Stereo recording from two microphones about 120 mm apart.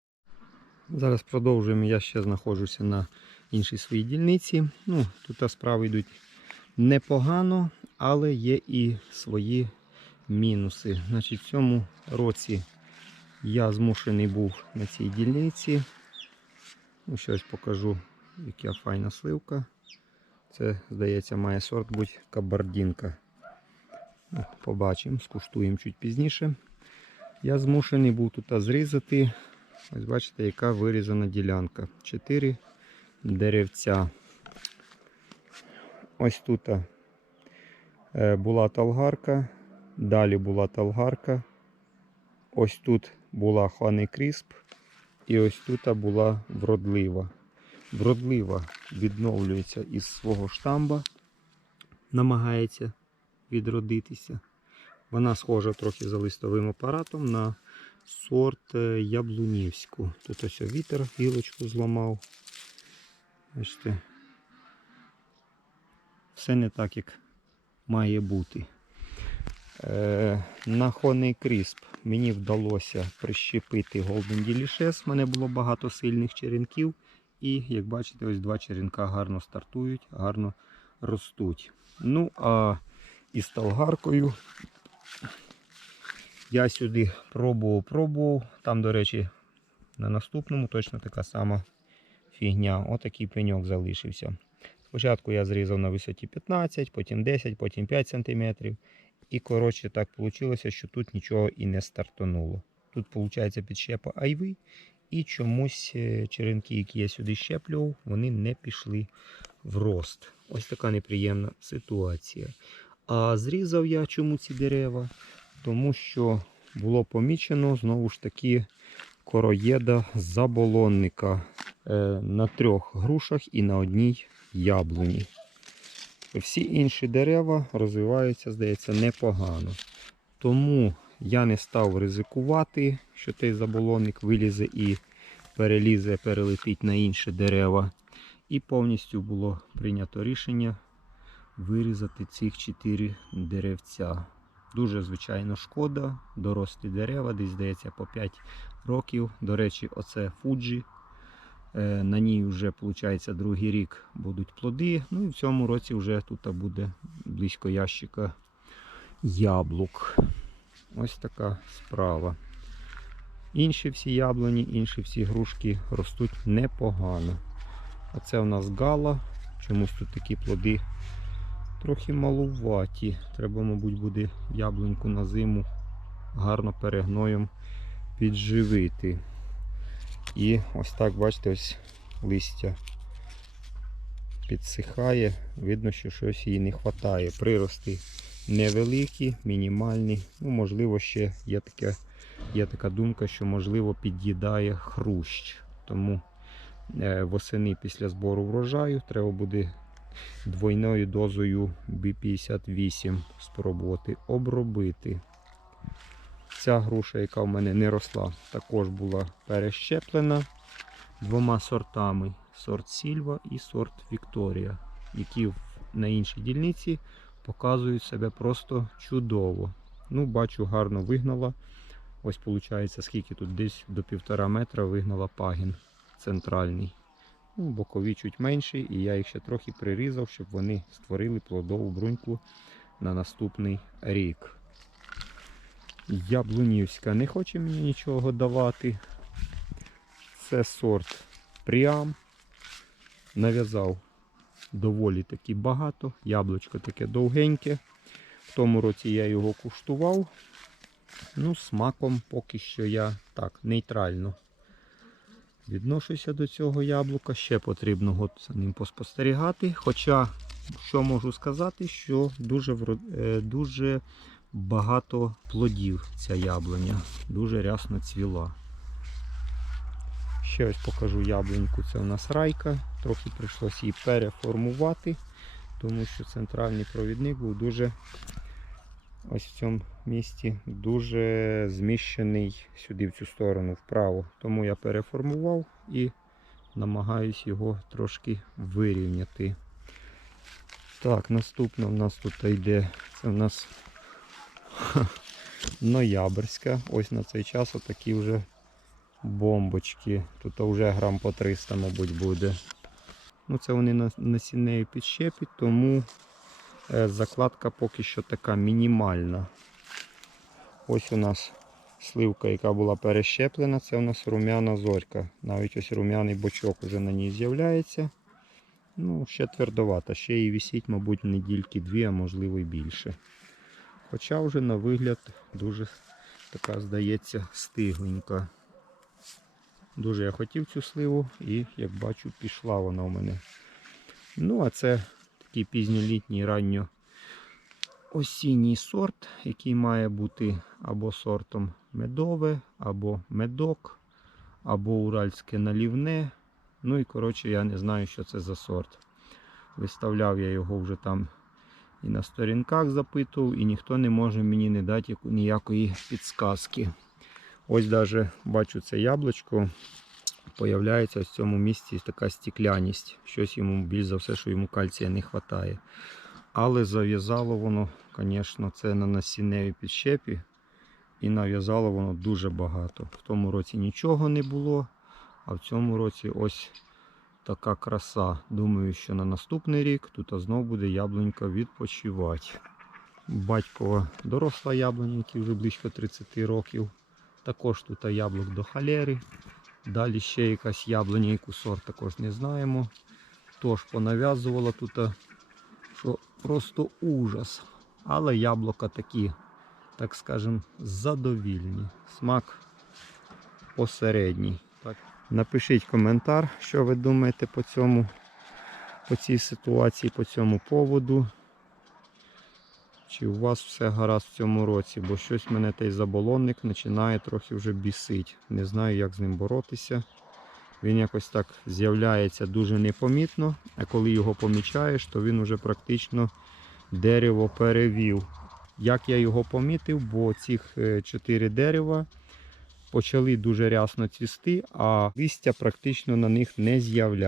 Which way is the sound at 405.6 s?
20° left (ahead or behind).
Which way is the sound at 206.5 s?
Centre (ahead or behind).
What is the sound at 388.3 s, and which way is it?
Speech, 20° left (ahead or behind).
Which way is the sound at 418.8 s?
40° right (ahead or behind).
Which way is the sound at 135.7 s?
25° left (ahead or behind).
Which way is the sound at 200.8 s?
20° left (ahead or behind).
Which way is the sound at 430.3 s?
45° right (ahead or behind).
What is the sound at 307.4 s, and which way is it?
Speech, 20° left (ahead or behind).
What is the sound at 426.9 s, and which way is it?
Speech, 10° left (ahead or behind).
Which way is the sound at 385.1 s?
40° right (ahead or behind).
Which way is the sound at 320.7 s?
20° left (ahead or behind).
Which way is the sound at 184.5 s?
40° right (ahead or behind).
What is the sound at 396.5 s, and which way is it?
Speech, 20° left (ahead or behind).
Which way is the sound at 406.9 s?
20° left (ahead or behind).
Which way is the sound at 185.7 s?
25° left (ahead or behind).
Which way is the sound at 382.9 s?
Centre (ahead or behind).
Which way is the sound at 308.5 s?
20° left (ahead or behind).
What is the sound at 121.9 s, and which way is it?
Speech, 15° left (ahead or behind).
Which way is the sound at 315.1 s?
30° left (ahead or behind).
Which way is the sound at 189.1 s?
20° left (ahead or behind).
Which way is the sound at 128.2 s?
40° right (ahead or behind).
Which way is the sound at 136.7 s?
45° right (ahead or behind).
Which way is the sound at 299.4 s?
10° left (ahead or behind).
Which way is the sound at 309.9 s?
Centre (ahead or behind).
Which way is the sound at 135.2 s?
50° right (ahead or behind).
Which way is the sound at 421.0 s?
45° right (ahead or behind).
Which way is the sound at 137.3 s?
20° left (ahead or behind).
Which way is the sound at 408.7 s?
15° left (ahead or behind).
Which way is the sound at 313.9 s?
20° left (ahead or behind).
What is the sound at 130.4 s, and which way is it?
Speech, 20° left (ahead or behind).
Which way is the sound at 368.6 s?
25° left (ahead or behind).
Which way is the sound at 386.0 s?
50° right (ahead or behind).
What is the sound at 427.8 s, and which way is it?
Speech, 20° left (ahead or behind).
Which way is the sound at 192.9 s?
20° left (ahead or behind).